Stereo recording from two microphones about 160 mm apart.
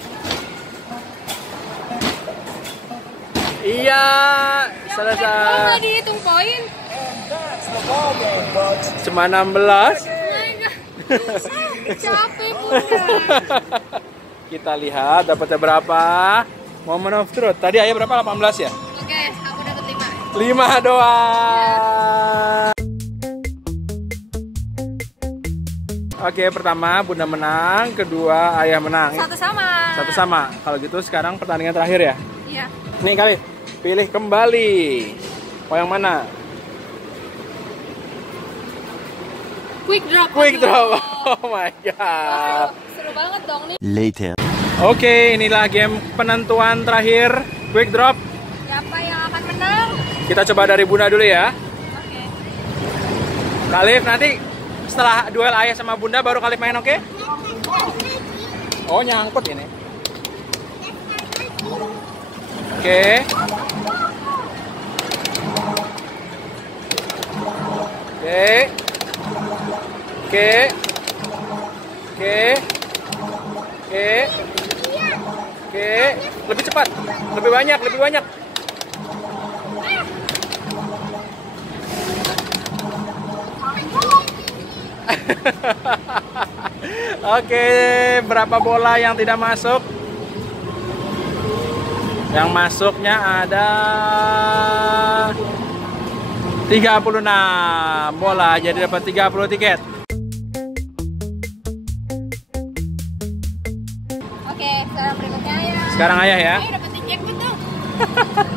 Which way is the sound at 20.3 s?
Centre (ahead or behind).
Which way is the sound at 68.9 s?
Centre (ahead or behind).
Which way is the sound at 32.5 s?
15° left (ahead or behind).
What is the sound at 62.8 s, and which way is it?
Speech, 5° left (ahead or behind).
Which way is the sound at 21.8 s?
20° left (ahead or behind).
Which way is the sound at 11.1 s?
20° left (ahead or behind).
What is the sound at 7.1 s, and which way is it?
A man's voice, 10° left (ahead or behind).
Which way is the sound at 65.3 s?
60° left (ahead or behind).